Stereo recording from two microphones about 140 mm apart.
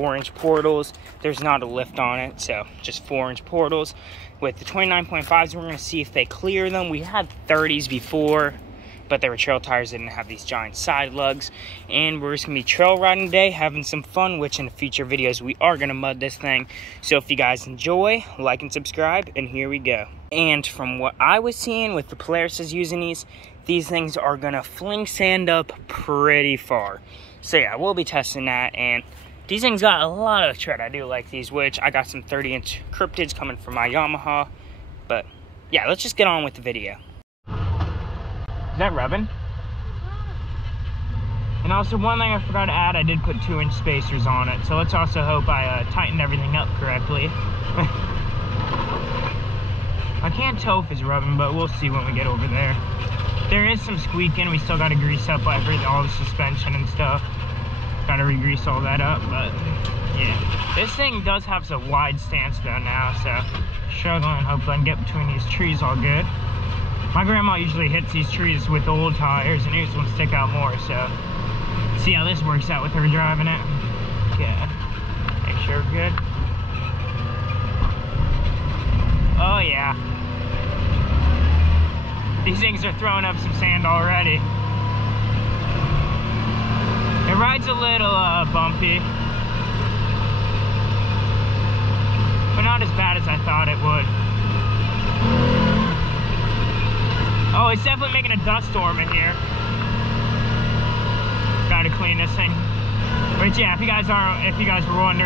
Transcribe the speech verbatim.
four inch portals. There's not a lift on it, so just four inch portals. With the twenty-nine point fives, we're going to see if they clear them. We had thirties before, but they were trail tires, they didn't have these giant side lugs. And we're just going to be trail riding today, having some fun, which in future videos we are going to mud this thing. So if you guys enjoy, like and subscribe, and here we go. And from what I was seeing with the Polaris using these, these things are going to fling sand up pretty far. So yeah, we'll be testing that. And these things got a lot of tread. I do like these, which I got some thirty inch cryptids coming from my Yamaha. But yeah, let's just get on with the video. Is that rubbing? And also, one thing I forgot to add, I did put two inch spacers on it. So let's also hope I uh, tightened everything up correctly. I can't tell if it's rubbing, but we'll see when we get over there. There is some squeaking. We still got to grease up everything, all the suspension and stuff. Got to re-grease all that up, but yeah. This thing does have some wide stance though now, so struggling. Hopefully I can get between these trees all good. My grandma usually hits these trees with old tires, and these ones stick out more, so see how this works out with her driving it. Yeah, make sure we're good. Oh yeah. These things are throwing up some sand already. It rides a little uh, bumpy, but not as bad as I thought it would. Oh, it's definitely making a dust storm in here. Gotta clean this thing. But yeah, if you guys are, if you guys were wondering,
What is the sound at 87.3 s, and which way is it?
Vehicle, 45° left (ahead or behind).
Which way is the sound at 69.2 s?
45° left (ahead or behind).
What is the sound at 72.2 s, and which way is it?
Speech, 40° left (ahead or behind).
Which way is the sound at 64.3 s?
45° left (ahead or behind).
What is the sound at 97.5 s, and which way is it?
Speech, 40° left (ahead or behind).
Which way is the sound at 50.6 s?
35° left (ahead or behind).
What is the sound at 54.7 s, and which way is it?
Speech, 50° left (ahead or behind).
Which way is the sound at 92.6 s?
45° left (ahead or behind).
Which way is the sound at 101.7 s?
45° left (ahead or behind).